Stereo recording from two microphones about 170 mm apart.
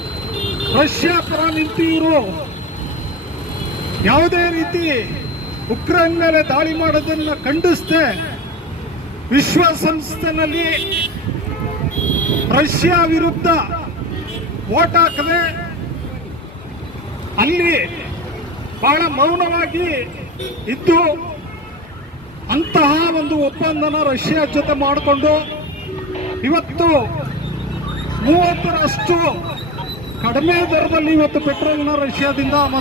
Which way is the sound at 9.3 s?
65° right (ahead or behind).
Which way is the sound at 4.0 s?
65° right (ahead or behind).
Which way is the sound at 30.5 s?
65° right (ahead or behind).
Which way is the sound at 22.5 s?
65° right (ahead or behind).